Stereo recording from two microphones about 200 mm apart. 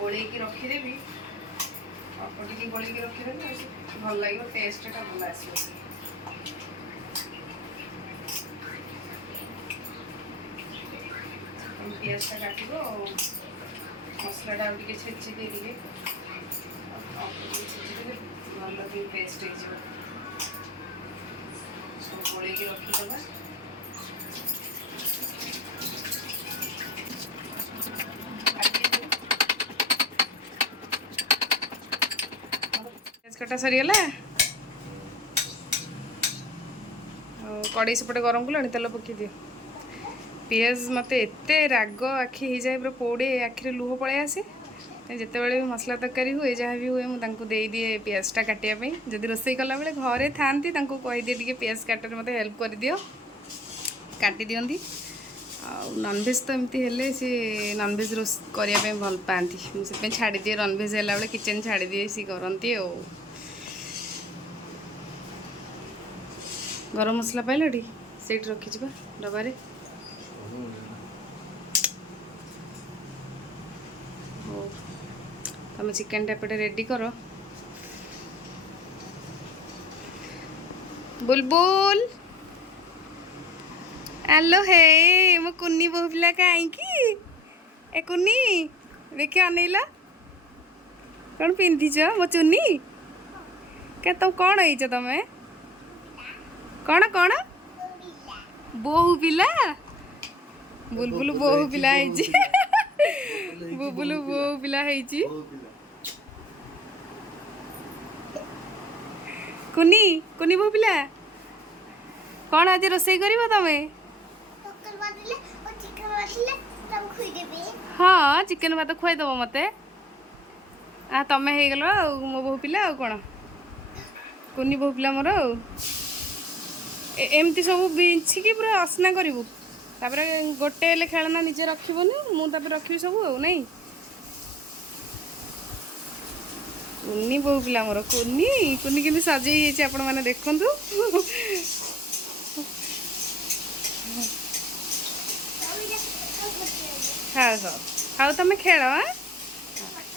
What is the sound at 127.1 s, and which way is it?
Speech, 5° right (ahead or behind).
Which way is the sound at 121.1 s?
5° right (ahead or behind).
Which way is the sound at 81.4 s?
35° left (ahead or behind).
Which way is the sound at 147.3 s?
10° right (ahead or behind).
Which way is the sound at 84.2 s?
20° right (ahead or behind).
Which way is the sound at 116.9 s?
10° right (ahead or behind).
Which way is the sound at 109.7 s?
10° right (ahead or behind).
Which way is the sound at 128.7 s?
10° right (ahead or behind).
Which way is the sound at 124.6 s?
10° right (ahead or behind).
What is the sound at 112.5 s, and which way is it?
Speech, 10° right (ahead or behind).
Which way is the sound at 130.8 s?
Centre (ahead or behind).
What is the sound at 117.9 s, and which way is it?
Speech, 10° right (ahead or behind).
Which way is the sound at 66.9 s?
10° left (ahead or behind).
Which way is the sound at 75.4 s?
5° right (ahead or behind).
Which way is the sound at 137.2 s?
10° right (ahead or behind).